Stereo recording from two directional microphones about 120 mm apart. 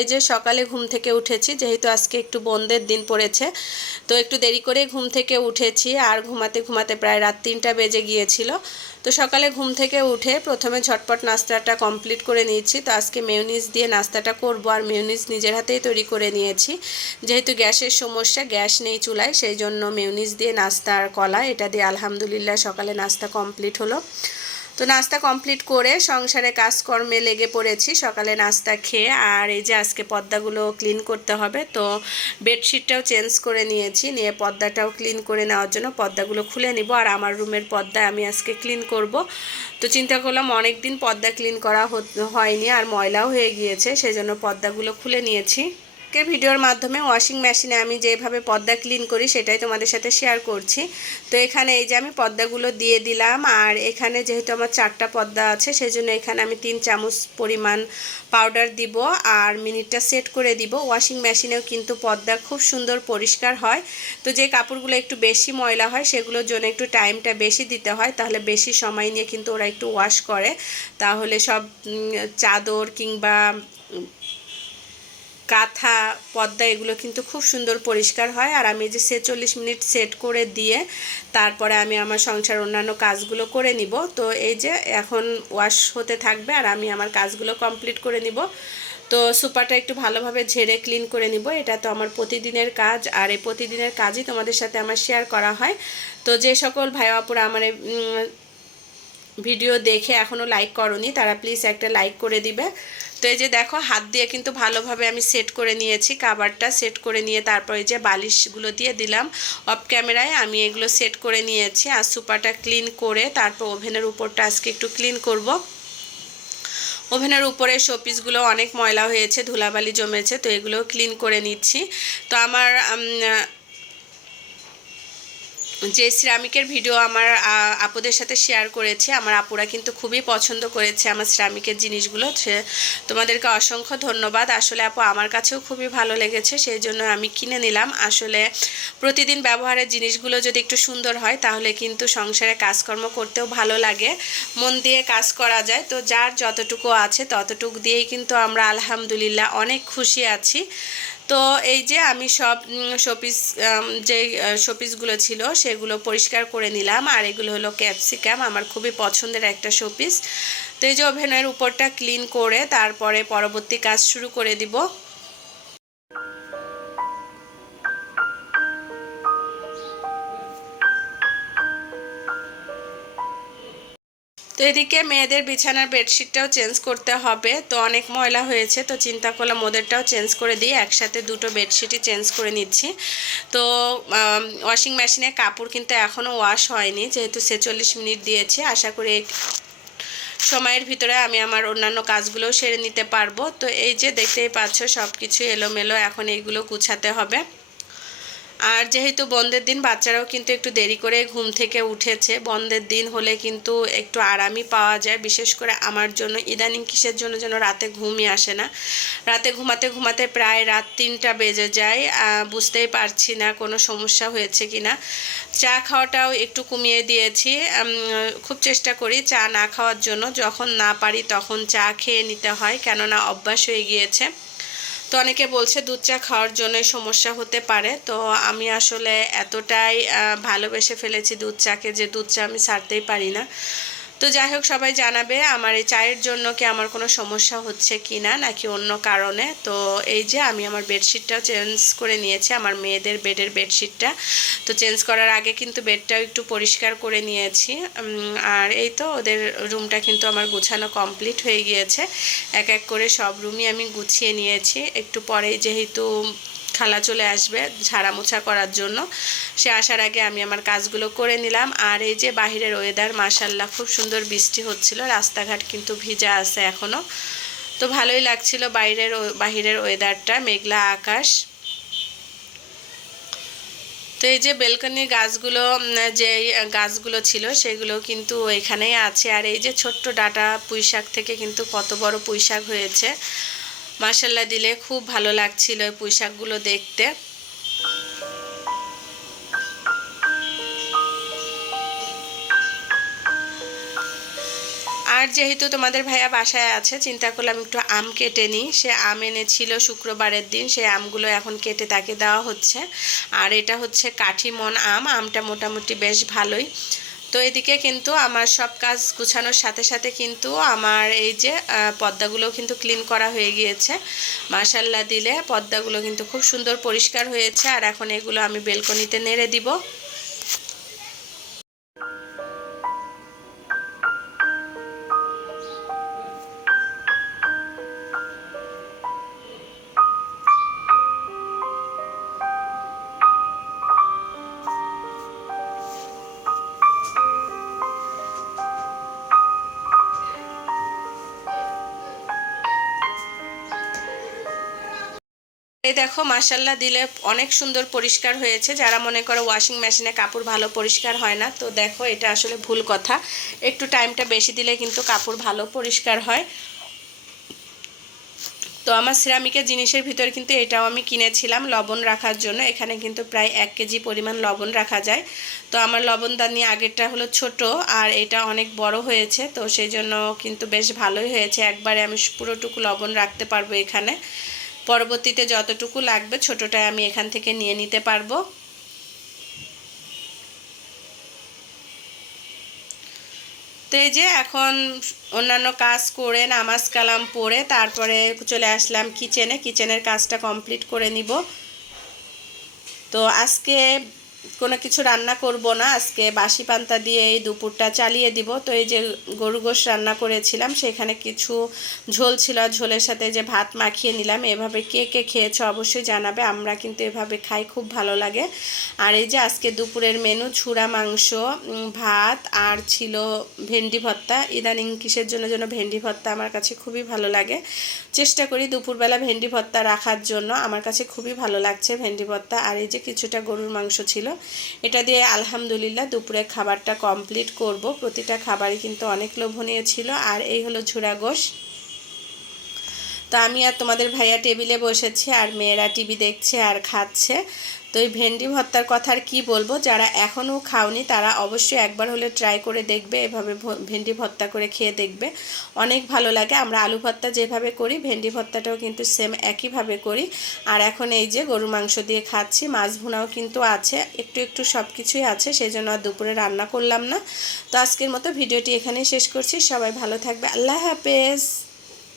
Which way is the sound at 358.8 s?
15° left (ahead or behind).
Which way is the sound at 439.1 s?
30° left (ahead or behind).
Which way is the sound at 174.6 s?
15° left (ahead or behind).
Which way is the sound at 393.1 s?
20° left (ahead or behind).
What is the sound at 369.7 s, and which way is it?
A woman's voice, 15° left (ahead or behind).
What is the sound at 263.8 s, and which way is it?
A woman's voice, centre (ahead or behind).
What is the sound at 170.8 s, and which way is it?
Music, 10° right (ahead or behind).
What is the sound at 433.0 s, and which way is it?
A woman's voice, 25° left (ahead or behind).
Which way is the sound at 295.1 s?
10° left (ahead or behind).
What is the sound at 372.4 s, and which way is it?
Speech, 25° left (ahead or behind).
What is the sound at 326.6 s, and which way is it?
Music, 10° right (ahead or behind).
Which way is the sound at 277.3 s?
Centre (ahead or behind).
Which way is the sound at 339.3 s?
15° right (ahead or behind).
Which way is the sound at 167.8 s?
10° right (ahead or behind).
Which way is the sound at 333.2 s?
15° right (ahead or behind).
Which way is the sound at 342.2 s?
10° right (ahead or behind).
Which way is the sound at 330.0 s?
10° right (ahead or behind).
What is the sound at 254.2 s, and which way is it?
A woman's voice, 15° left (ahead or behind).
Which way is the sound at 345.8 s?
20° left (ahead or behind).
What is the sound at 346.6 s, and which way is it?
A woman's voice, 20° left (ahead or behind).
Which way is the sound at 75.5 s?
25° left (ahead or behind).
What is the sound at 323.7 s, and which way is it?
Music, 15° right (ahead or behind).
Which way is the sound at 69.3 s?
20° left (ahead or behind).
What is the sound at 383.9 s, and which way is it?
A woman's voice, 20° left (ahead or behind).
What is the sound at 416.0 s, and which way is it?
Speech, 25° left (ahead or behind).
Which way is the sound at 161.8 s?
20° left (ahead or behind).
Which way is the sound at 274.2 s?
10° left (ahead or behind).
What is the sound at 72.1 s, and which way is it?
Speech, 25° left (ahead or behind).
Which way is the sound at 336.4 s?
10° right (ahead or behind).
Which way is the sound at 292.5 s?
10° right (ahead or behind).